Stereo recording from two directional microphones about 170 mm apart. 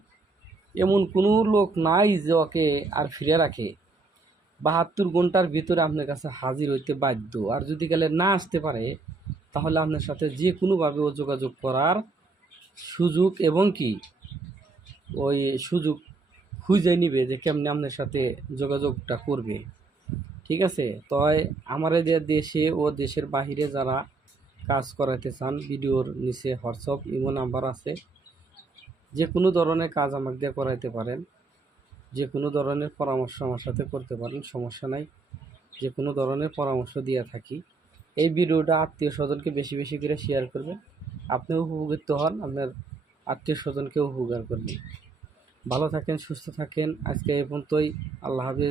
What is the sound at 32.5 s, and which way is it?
Speech, 20° right (ahead or behind).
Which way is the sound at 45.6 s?
20° right (ahead or behind).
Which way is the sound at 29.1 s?
15° right (ahead or behind).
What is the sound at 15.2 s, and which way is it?
Speech, 20° right (ahead or behind).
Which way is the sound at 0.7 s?
20° right (ahead or behind).